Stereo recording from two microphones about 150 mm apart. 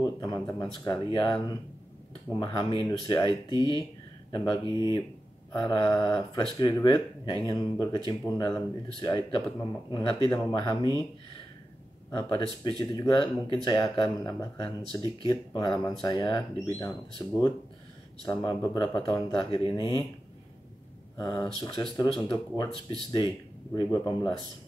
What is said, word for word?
teman-teman sekalian untuk memahami industri I T, dan bagi para fresh graduate yang ingin berkecimpung dalam industri I T dapat mengerti dan memahami. Pada speech itu juga mungkin saya akan menambahkan sedikit pengalaman saya di bidang tersebut selama beberapa tahun terakhir ini. Uh, sukses terus untuk World Speech Day dua ribu delapan belas.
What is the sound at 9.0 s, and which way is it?
Speech, 25° left (ahead or behind).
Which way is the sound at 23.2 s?
30° left (ahead or behind).